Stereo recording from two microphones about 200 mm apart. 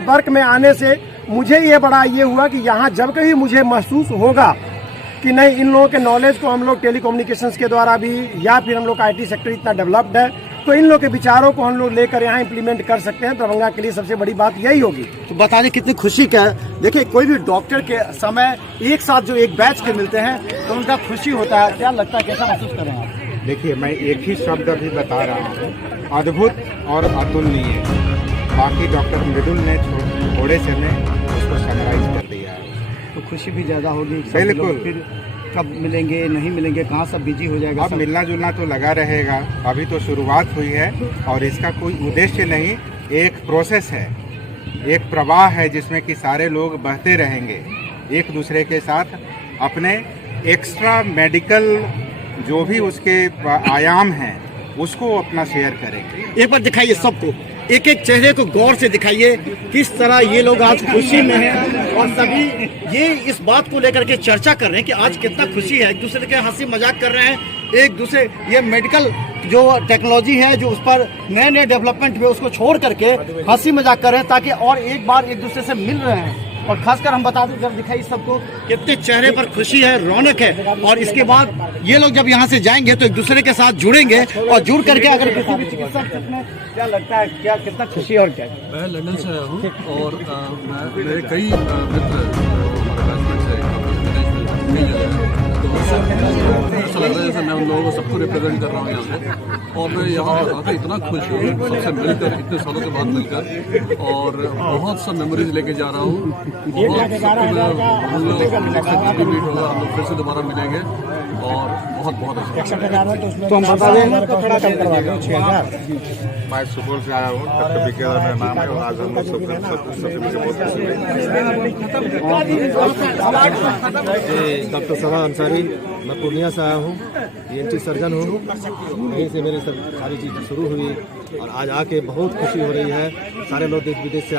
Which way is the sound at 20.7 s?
Centre (ahead or behind).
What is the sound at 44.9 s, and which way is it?
A man's voice, 20° left (ahead or behind).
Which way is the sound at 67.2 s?
70° left (ahead or behind).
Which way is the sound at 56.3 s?
90° left.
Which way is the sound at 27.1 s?
Centre (ahead or behind).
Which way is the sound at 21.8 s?
15° left (ahead or behind).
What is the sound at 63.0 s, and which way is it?
A man's voice, 65° left (ahead or behind).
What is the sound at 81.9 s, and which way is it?
A man's voice, 55° left (ahead or behind).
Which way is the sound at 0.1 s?
15° left (ahead or behind).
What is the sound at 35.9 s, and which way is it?
Speech, 50° left (ahead or behind).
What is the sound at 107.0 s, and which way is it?
A man's voice, 35° right (ahead or behind).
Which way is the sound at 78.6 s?
80° left.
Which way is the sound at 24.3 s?
15° left (ahead or behind).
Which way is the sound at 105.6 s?
20° left (ahead or behind).